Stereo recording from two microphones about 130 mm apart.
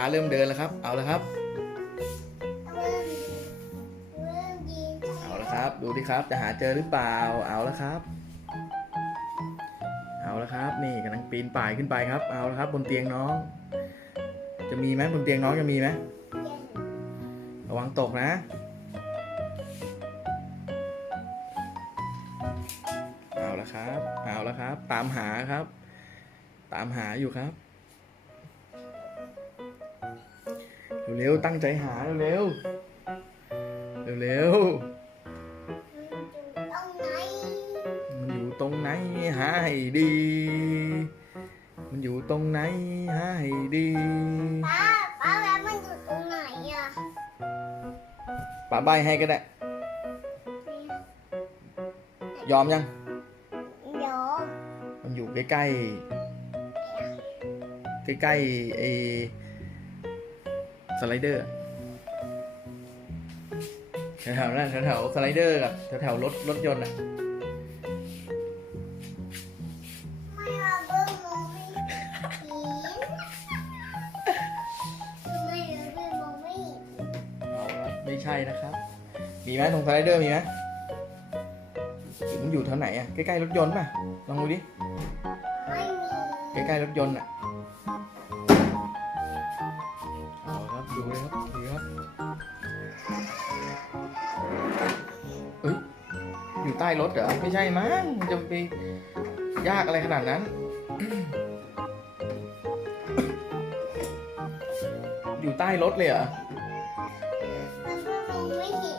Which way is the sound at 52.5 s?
20° right (ahead or behind).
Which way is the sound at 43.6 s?
15° right (ahead or behind).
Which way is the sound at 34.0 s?
20° right (ahead or behind).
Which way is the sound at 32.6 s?
Centre (ahead or behind).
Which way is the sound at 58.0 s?
20° right (ahead or behind).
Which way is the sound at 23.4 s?
20° right (ahead or behind).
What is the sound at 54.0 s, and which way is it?
Music, 15° right (ahead or behind).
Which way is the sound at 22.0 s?
Centre (ahead or behind).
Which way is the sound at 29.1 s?
Centre (ahead or behind).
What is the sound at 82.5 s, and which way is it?
Speech, 20° right (ahead or behind).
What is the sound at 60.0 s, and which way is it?
Music, centre (ahead or behind).